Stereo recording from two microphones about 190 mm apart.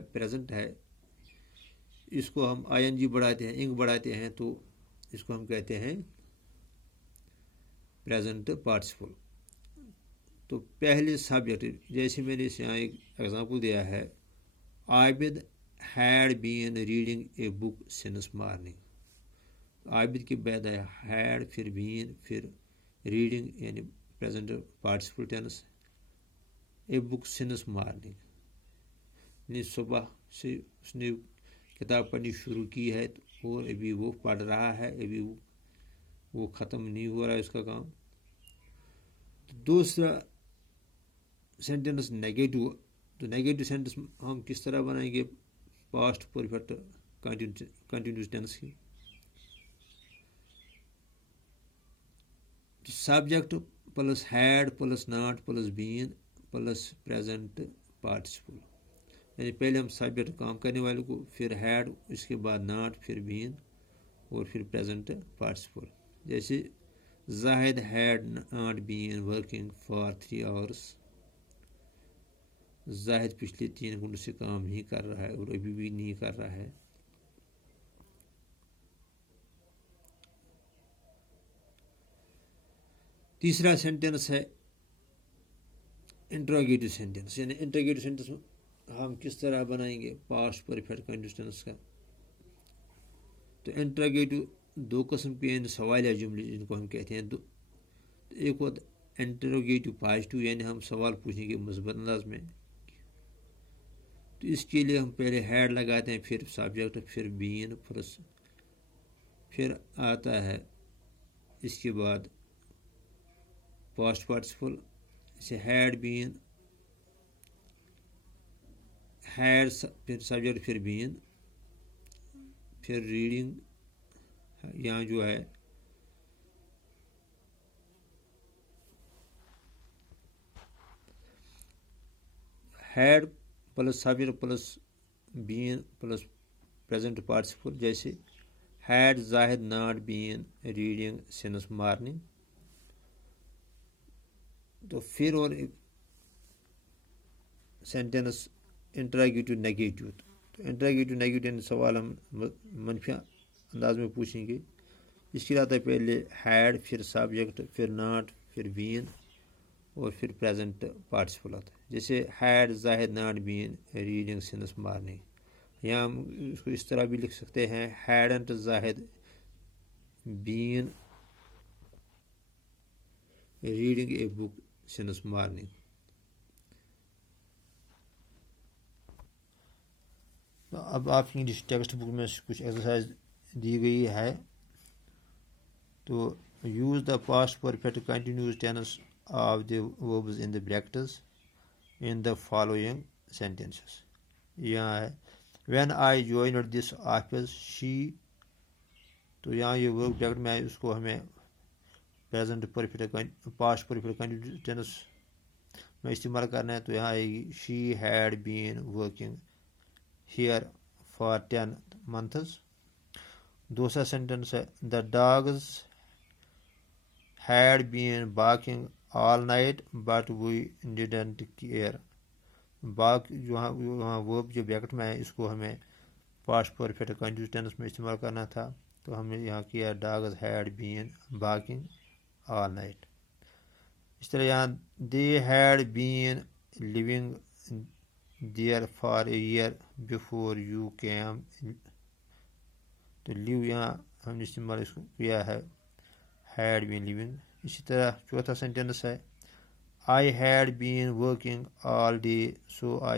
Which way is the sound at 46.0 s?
55° right (ahead or behind).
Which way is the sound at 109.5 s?
55° right (ahead or behind).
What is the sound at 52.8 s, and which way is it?
Speech, 55° right (ahead or behind).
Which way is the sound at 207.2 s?
20° left (ahead or behind).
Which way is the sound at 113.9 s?
55° right (ahead or behind).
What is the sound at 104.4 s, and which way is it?
Speech, 55° right (ahead or behind).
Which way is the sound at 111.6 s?
55° right (ahead or behind).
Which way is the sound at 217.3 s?
20° left (ahead or behind).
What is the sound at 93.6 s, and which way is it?
Speech, 55° right (ahead or behind).